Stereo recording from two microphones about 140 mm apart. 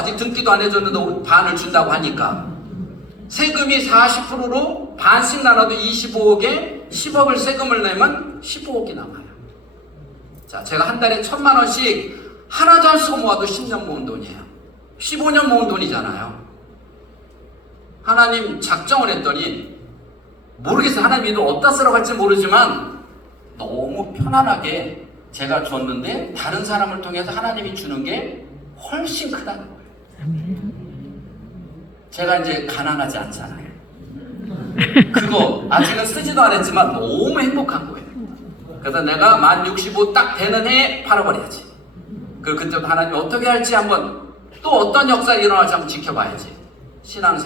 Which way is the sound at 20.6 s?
25° right (ahead or behind).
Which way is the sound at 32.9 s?
15° right (ahead or behind).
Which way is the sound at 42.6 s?
25° right (ahead or behind).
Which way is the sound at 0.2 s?
25° right (ahead or behind).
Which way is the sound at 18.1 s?
20° right (ahead or behind).